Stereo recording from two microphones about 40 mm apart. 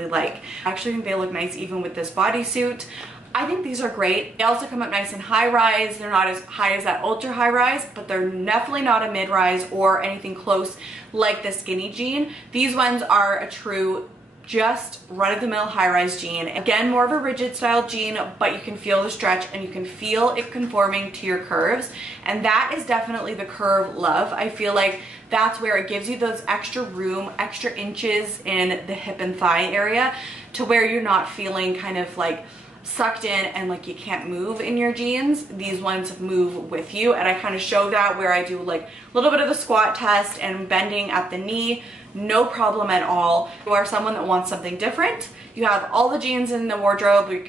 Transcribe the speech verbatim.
like. I actually think they look nice even with this bodysuit. I think these are great. They also come up nice in high rise. They're not as high as that ultra high rise, but they're definitely not a mid rise or anything close like the skinny jean. These ones are a true just run-of-the-mill high-rise jean. Again, more of a rigid style jean, but you can feel the stretch and you can feel it conforming to your curves, and that is definitely the curve love. I feel like that's where it gives you those extra room, extra inches in the hip and thigh area to where you're not feeling kind of like sucked in and like you can't move in your jeans. These ones move with you, and I kind of show that where I do like a little bit of the squat test and bending at the knee. No problem at all. If you are someone that wants something different, you have all the jeans in the wardrobe.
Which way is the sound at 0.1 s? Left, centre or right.
Right.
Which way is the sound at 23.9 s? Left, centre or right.
Right.